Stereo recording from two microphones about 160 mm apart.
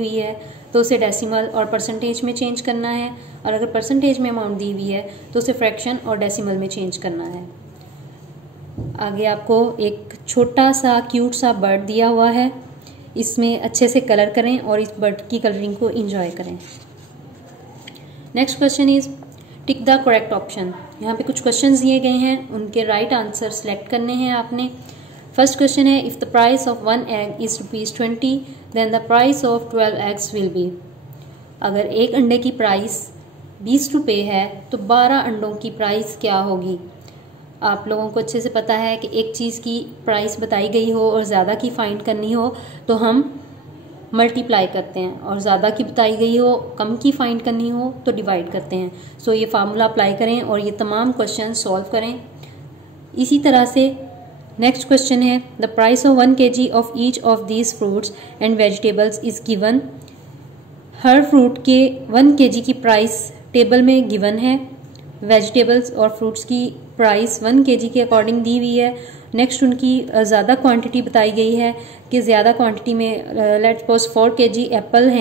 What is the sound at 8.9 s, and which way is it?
A woman's voice, 40° right (ahead or behind).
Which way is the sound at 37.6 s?
35° right (ahead or behind).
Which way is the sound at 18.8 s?
50° right (ahead or behind).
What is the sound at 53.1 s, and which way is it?
A woman's voice, 40° right (ahead or behind).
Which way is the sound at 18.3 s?
50° right (ahead or behind).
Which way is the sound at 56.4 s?
40° right (ahead or behind).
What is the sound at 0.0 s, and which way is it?
A woman's voice, 35° right (ahead or behind).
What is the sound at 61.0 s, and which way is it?
A woman's voice, 40° right (ahead or behind).